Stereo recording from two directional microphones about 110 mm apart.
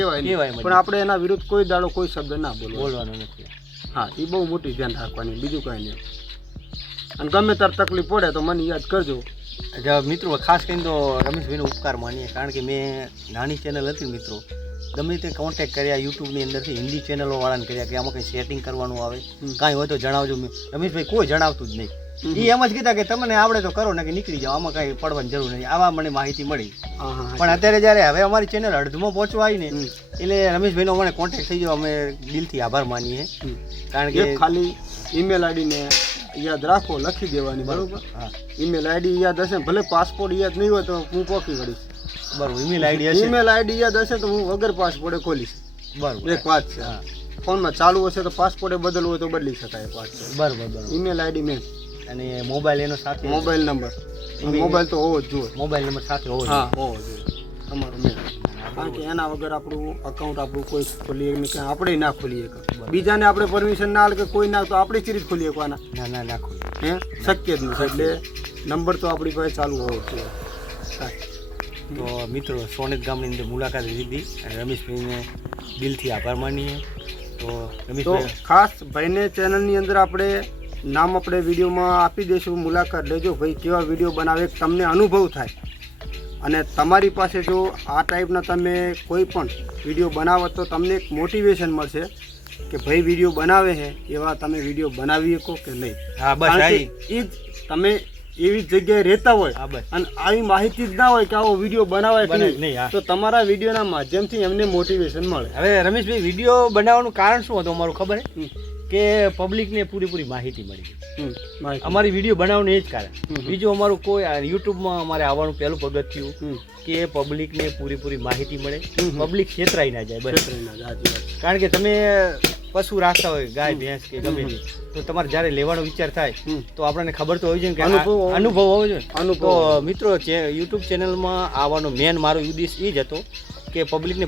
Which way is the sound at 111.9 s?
35° right (ahead or behind).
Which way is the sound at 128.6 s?
40° right (ahead or behind).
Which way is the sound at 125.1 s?
20° right (ahead or behind).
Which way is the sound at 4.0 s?
5° right (ahead or behind).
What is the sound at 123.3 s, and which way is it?
Speech, 15° right (ahead or behind).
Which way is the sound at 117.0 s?
25° right (ahead or behind).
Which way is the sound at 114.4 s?
30° right (ahead or behind).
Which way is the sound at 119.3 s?
30° right (ahead or behind).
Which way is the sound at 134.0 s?
30° right (ahead or behind).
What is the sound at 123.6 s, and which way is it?
Speech, 25° right (ahead or behind).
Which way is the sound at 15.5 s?
25° right (ahead or behind).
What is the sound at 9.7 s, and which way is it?
Speech, 20° right (ahead or behind).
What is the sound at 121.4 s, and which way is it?
Speech, 25° right (ahead or behind).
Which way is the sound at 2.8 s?
25° right (ahead or behind).